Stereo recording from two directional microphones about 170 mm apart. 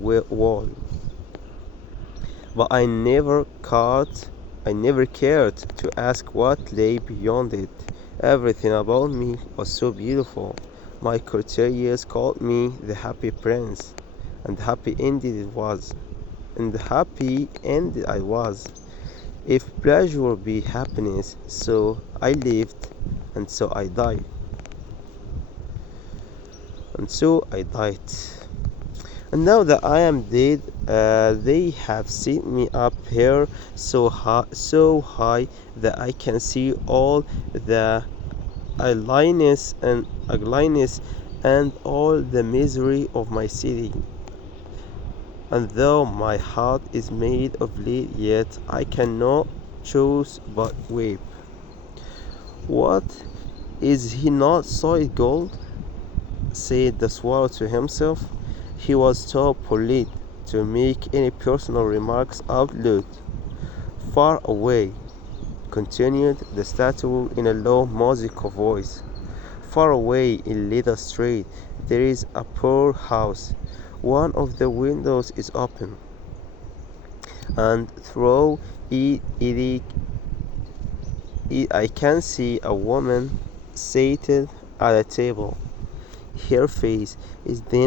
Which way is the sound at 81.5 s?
15° left (ahead or behind).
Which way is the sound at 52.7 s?
20° left (ahead or behind).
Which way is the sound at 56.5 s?
15° left (ahead or behind).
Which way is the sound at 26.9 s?
15° left (ahead or behind).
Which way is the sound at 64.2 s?
15° left (ahead or behind).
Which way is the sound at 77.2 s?
15° left (ahead or behind).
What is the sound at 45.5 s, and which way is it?
Speech, 20° left (ahead or behind).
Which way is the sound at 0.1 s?
20° left (ahead or behind).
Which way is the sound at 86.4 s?
20° left (ahead or behind).